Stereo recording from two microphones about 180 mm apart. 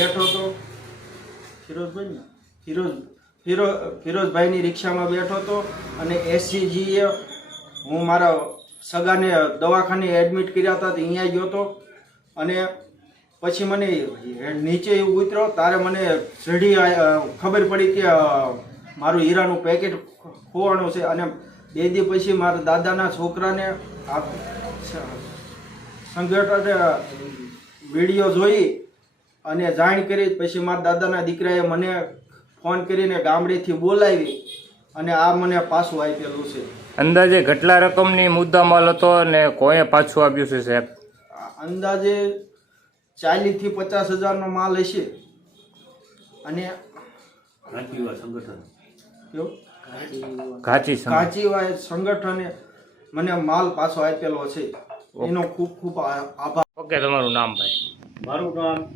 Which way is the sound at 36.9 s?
15° right (ahead or behind).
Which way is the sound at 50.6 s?
15° right (ahead or behind).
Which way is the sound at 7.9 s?
5° left (ahead or behind).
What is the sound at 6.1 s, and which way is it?
Speech, 5° left (ahead or behind).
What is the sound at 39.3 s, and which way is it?
Speech, 15° right (ahead or behind).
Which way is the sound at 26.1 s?
5° left (ahead or behind).